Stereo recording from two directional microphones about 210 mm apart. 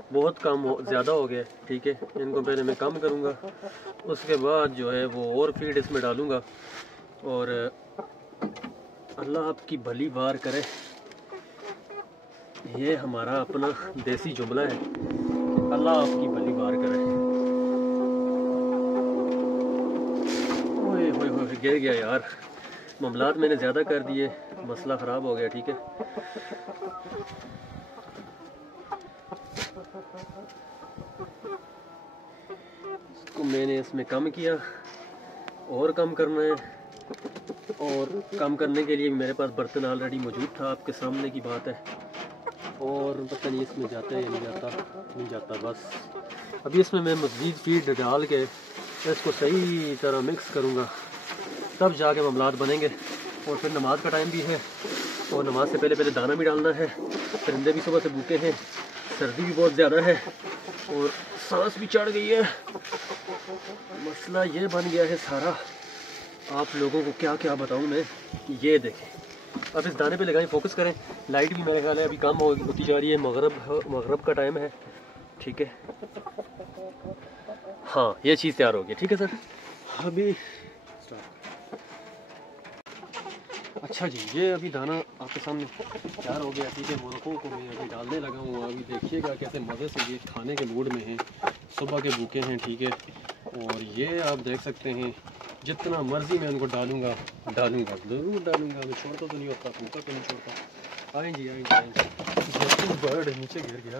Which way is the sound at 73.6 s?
15° left (ahead or behind).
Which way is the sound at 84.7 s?
10° left (ahead or behind).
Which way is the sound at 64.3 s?
5° left (ahead or behind).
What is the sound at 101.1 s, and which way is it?
Speech, 45° right (ahead or behind).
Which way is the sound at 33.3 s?
5° right (ahead or behind).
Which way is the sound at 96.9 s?
40° right (ahead or behind).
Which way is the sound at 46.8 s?
15° left (ahead or behind).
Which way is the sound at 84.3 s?
20° left (ahead or behind).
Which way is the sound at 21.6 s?
Centre (ahead or behind).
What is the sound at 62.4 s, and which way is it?
Chicken, 5° left (ahead or behind).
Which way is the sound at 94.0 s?
20° right (ahead or behind).